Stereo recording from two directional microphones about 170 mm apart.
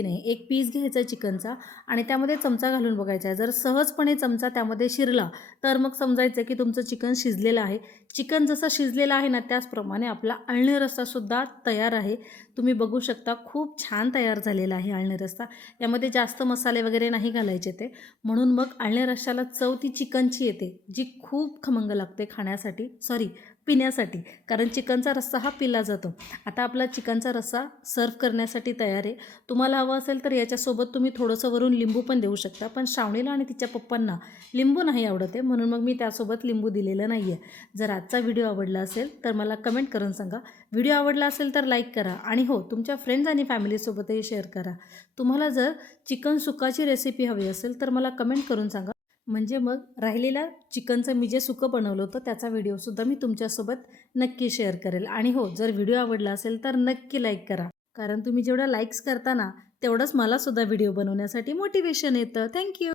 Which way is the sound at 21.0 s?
15° left (ahead or behind).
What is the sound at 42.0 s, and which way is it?
A woman's voice, 15° left (ahead or behind).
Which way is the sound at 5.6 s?
10° left (ahead or behind).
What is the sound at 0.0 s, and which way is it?
Speech, 20° left (ahead or behind).